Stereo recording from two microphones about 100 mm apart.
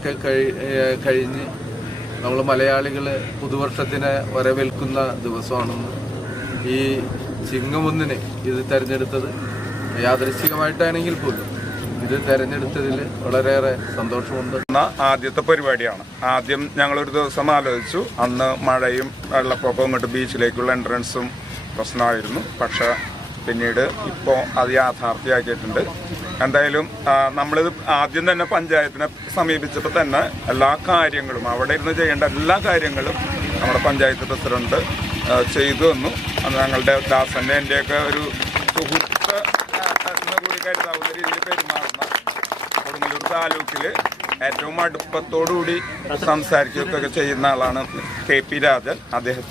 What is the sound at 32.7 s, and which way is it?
Speech, 20° right (ahead or behind).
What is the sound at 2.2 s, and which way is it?
Speech, centre (ahead or behind).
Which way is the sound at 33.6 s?
5° right (ahead or behind).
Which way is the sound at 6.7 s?
Centre (ahead or behind).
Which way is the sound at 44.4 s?
5° right (ahead or behind).